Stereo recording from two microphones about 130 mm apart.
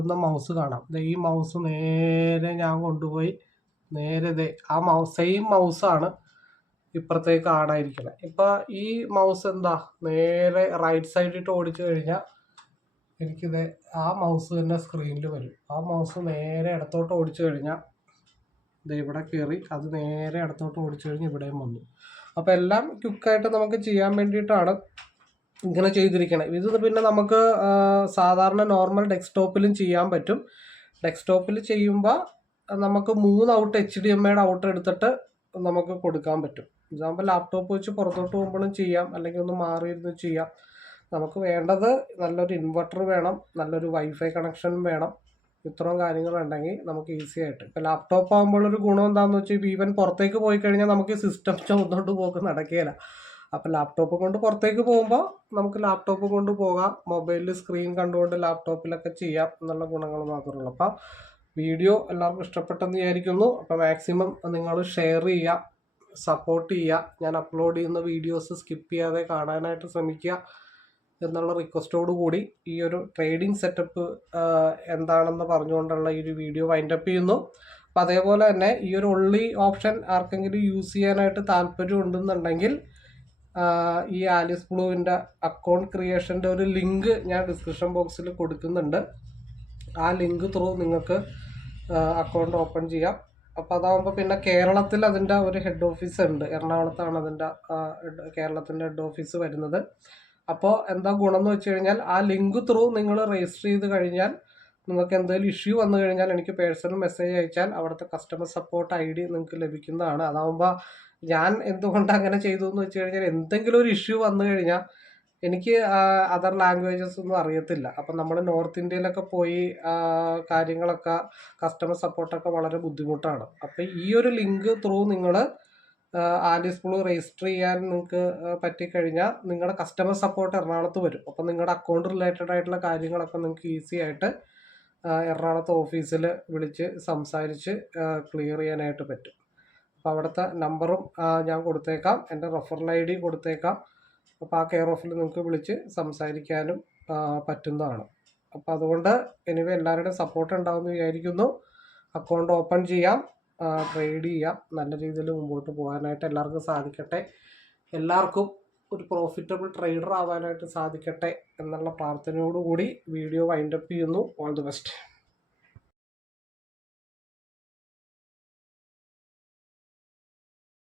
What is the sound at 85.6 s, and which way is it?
Speech, 5° right (ahead or behind).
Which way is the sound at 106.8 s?
5° right (ahead or behind).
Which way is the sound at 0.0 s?
15° right (ahead or behind).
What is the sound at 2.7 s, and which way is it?
Speech, 10° right (ahead or behind).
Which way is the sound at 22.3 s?
10° right (ahead or behind).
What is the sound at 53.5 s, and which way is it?
Speech, 15° right (ahead or behind).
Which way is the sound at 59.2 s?
5° right (ahead or behind).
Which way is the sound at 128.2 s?
10° right (ahead or behind).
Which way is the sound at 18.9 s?
5° right (ahead or behind).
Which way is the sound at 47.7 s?
15° right (ahead or behind).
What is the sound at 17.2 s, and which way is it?
Speech, 5° right (ahead or behind).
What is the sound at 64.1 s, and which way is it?
Speech, 15° right (ahead or behind).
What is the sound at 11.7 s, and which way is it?
Speech, 20° right (ahead or behind).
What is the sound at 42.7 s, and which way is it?
Speech, 15° right (ahead or behind).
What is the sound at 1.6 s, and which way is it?
Mantra, 60° right (ahead or behind).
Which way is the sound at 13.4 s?
20° right (ahead or behind).